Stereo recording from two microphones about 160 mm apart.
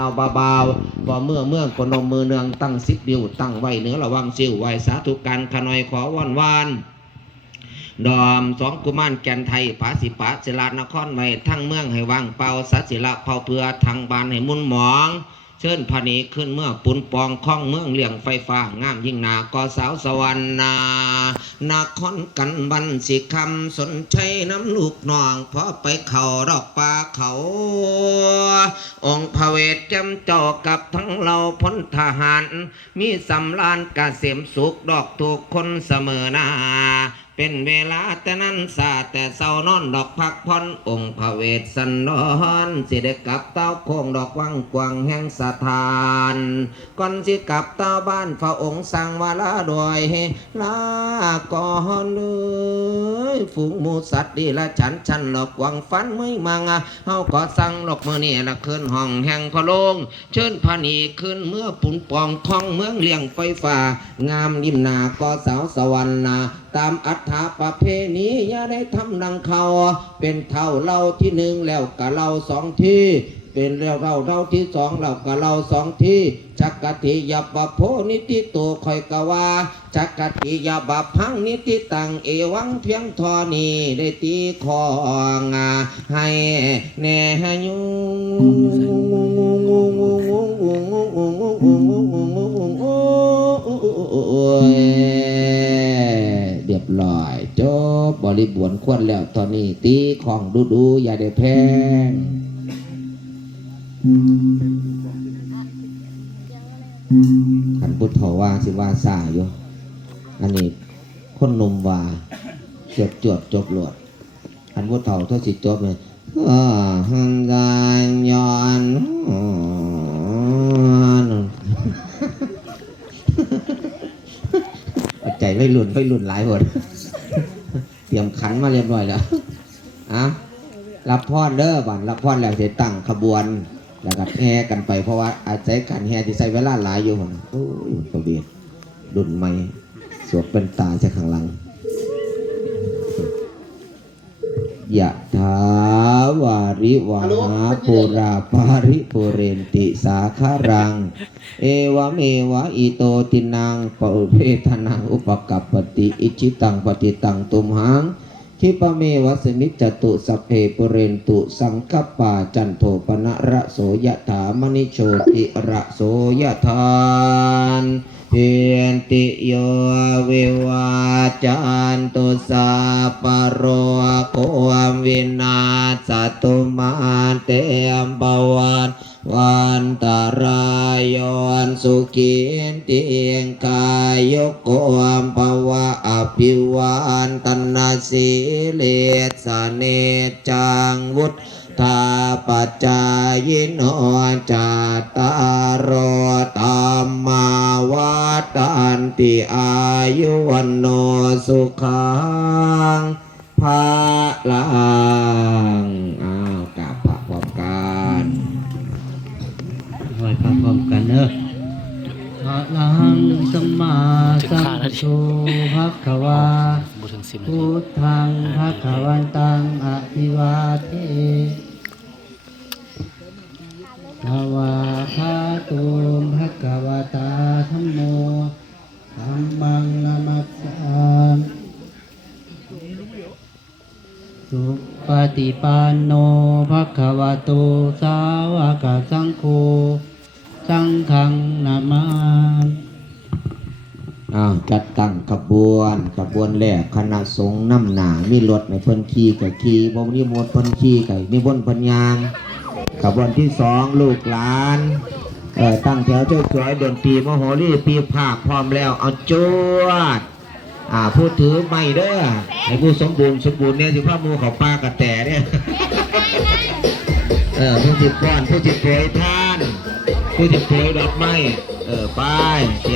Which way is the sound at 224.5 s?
30° left (ahead or behind).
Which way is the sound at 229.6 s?
55° left (ahead or behind).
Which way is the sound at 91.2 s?
25° right (ahead or behind).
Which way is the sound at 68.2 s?
35° right (ahead or behind).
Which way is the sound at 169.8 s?
55° left (ahead or behind).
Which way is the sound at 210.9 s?
15° right (ahead or behind).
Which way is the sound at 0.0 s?
35° left (ahead or behind).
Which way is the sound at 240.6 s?
30° right (ahead or behind).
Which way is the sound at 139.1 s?
25° right (ahead or behind).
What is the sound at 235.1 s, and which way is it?
Mantra, 25° right (ahead or behind).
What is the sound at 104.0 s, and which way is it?
Music, 40° left (ahead or behind).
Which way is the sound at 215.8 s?
10° left (ahead or behind).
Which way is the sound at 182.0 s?
30° right (ahead or behind).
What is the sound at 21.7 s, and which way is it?
Speech, 40° left (ahead or behind).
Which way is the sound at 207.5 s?
20° right (ahead or behind).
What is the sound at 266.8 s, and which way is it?
Music, 50° left (ahead or behind).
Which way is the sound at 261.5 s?
20° left (ahead or behind).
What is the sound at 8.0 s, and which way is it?
Speech, 50° left (ahead or behind).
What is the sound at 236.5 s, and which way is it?
Speech, 30° right (ahead or behind).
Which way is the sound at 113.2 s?
30° right (ahead or behind).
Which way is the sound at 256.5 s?
15° right (ahead or behind).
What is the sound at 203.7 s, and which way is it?
Mantra, 25° left (ahead or behind).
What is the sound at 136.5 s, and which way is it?
Speech, 30° right (ahead or behind).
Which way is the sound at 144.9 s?
25° right (ahead or behind).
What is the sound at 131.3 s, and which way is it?
Speech, 30° right (ahead or behind).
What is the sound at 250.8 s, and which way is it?
A man's voice, 25° right (ahead or behind).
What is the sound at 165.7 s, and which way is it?
Mantra, 20° right (ahead or behind).